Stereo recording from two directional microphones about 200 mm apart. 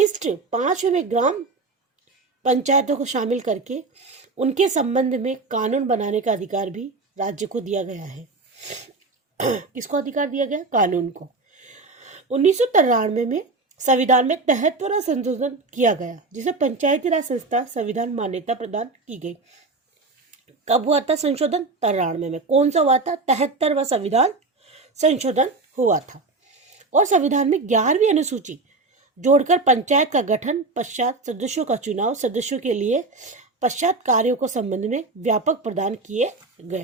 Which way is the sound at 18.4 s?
35° right (ahead or behind).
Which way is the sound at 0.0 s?
35° right (ahead or behind).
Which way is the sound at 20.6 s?
35° right (ahead or behind).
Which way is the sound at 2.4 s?
35° right (ahead or behind).